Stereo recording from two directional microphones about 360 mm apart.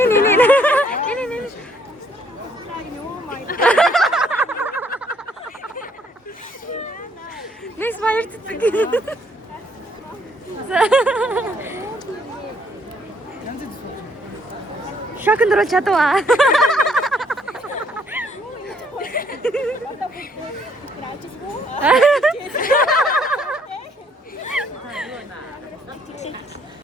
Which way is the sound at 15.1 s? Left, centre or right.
Centre.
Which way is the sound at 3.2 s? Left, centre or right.
Left.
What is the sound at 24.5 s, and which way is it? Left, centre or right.
Chatter, centre.